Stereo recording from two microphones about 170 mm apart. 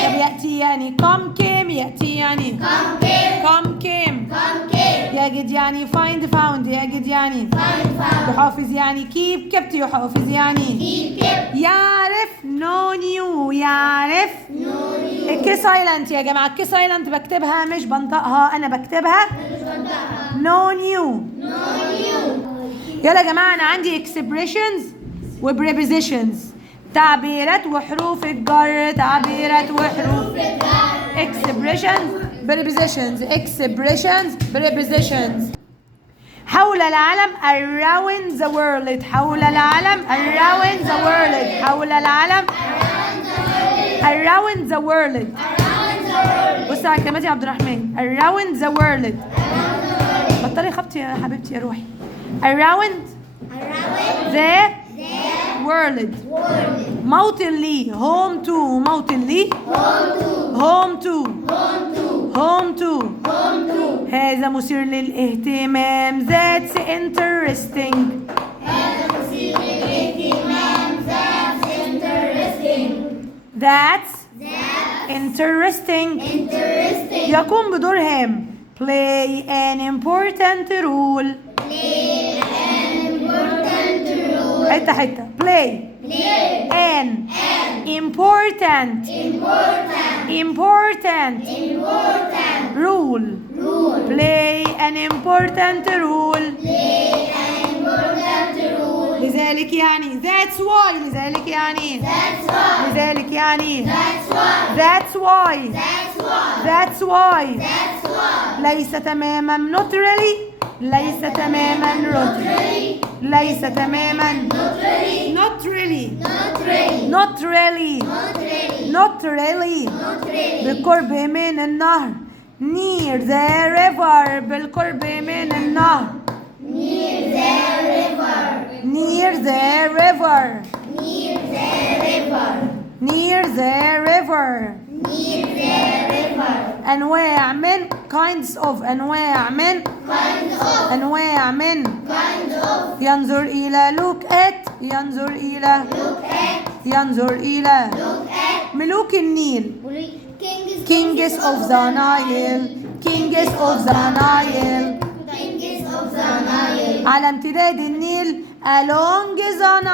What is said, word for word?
Tiani, come came, yeah, Tiani. Come came. Come came. Come came. يا قد يعني find found يا قد يعني find found. يحافظ يعني keep kept يحافظ يعني keep kept. يعرف no new يعرف no new. الكي سايلنت يا جماعة، الكي سايلنت بكتبها مش بنطقها، أنا بكتبها مش بنطقها no new no new. يلا يا جماعة أنا عندي expressions و prepositions، تعبيرات وحروف الجر، تعبيرات وحروف الجر. expressions prepositions expressions prepositions. حول العالم around the world، حول العالم around the world، حول العالم around the world. بص على الكلمات يا عبد الرحمن، around the world. بطلي خبطي يا حبيبتي يا روحي. around the world. موطن لي home to، موطن لي home to home to هذا مثير للاهتمام that's interesting. هذا مثير للاهتمام that's interesting. that's interesting. interesting. يقوم بدور هام play an important role. play an important role. حتة حتة play play an important important important important rule rule. play an important role. play an important role. لذلك يعني that's why، لذلك يعني that's why، لذلك يعني that's why that's why that's why that's why that's why. ليس تماما not really، ليس تماما not really، ليس تماما not really not really not really not really not really not really. بالقرب من النهر near the river، بالقرب من النهر near the river near the river near the river near the river near the river. أنواع من kinds of، أنواع من kinds of أنواع من kinds of. ينظر إلى look at، ينظر إلى look at ينظر إلى look at. ملوك النيل kings of the Nile kings of the Nile kings of the Nile. على امتداد النيل along the Nile.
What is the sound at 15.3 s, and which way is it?
A woman's voice, 15° right (ahead or behind).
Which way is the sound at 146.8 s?
20° right (ahead or behind).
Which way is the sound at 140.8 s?
20° right (ahead or behind).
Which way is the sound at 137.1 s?
25° right (ahead or behind).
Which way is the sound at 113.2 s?
15° right (ahead or behind).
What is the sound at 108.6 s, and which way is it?
A child's voice, 15° right (ahead or behind).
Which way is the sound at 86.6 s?
15° right (ahead or behind).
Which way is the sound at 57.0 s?
5° right (ahead or behind).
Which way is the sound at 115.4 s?
50° right (ahead or behind).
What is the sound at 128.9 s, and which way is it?
A child's voice, 20° right (ahead or behind).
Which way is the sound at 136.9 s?
25° right (ahead or behind).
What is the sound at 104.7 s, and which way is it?
A child's voice, 15° right (ahead or behind).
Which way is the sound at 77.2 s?
10° right (ahead or behind).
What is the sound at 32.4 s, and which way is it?
A woman's voice, 20° right (ahead or behind).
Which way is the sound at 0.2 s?
25° right (ahead or behind).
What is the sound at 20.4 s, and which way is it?
Speech, 15° right (ahead or behind).